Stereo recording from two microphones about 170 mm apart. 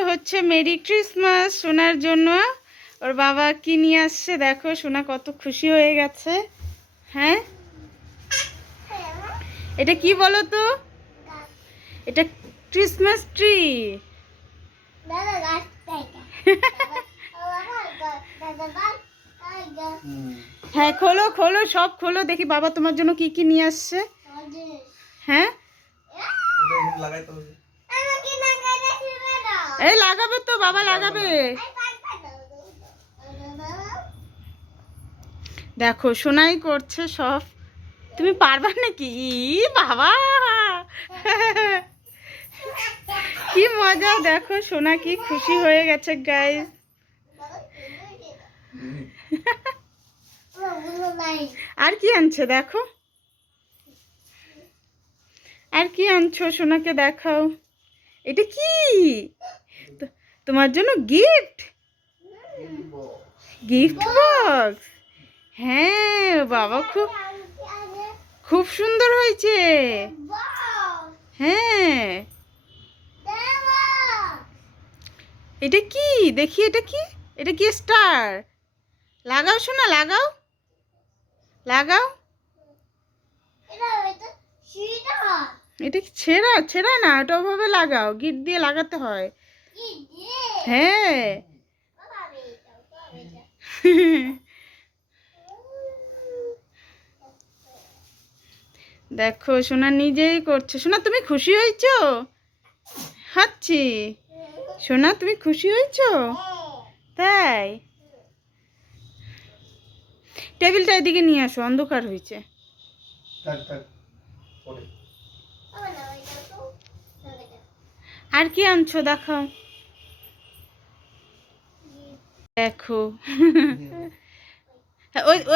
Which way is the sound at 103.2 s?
5° right (ahead or behind).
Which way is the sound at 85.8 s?
5° right (ahead or behind).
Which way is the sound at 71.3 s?
5° right (ahead or behind).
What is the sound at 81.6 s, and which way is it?
Speech, 5° right (ahead or behind).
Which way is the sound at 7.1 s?
10° right (ahead or behind).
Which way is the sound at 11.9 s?
10° right (ahead or behind).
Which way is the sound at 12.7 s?
15° right (ahead or behind).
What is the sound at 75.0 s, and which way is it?
Speech, 5° right (ahead or behind).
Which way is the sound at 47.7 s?
10° right (ahead or behind).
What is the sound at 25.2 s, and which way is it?
Speech, 10° right (ahead or behind).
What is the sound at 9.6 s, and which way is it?
A woman's voice, 10° right (ahead or behind).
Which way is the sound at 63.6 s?
10° right (ahead or behind).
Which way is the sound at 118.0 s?
5° right (ahead or behind).